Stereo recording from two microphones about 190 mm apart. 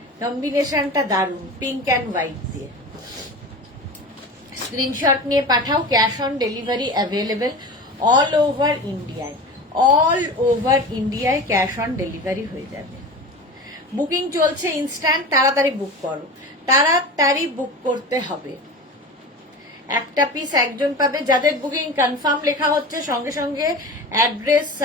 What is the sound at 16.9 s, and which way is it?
A woman's voice, 15° right (ahead or behind).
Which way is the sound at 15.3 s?
15° right (ahead or behind).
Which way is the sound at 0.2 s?
20° right (ahead or behind).